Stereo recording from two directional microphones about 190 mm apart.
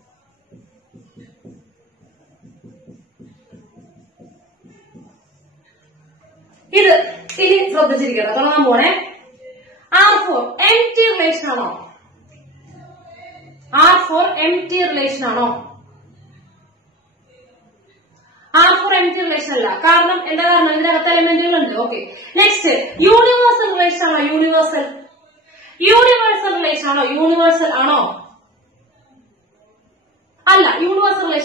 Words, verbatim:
ഇത് ഇനി ശ്രദ്ധിച്ചിരിക്കണം. തുടങ്ങാൻ പോണേ. ആർ ഫോർ എംപ്റ്റി റിലേഷൻ ആണോ? ആർ ഫോർ എംപ്റ്റി റിലേഷൻ ആണോ? ആർ ഫോർ എംപ്റ്റി റിലേഷൻ അല്ല. കാരണം എന്താ കാരണം? ഇതിനകത്ത് എലിമെന്റുകളുണ്ട്. ഓക്കെ. നെക്സ്റ്റ് യൂണിവേഴ്സൽ റിലേഷൻ ആണോ? യൂണിവേഴ്സൽ യൂണിവേഴ്സൽ റിലേഷൻ ആണോ? യൂണിവേഴ്സൽ ആണോ? അല്ല. Universal relation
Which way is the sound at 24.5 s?
10° right (ahead or behind).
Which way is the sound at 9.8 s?
15° right (ahead or behind).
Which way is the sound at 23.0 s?
15° right (ahead or behind).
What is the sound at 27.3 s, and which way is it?
A man's voice, 20° right (ahead or behind).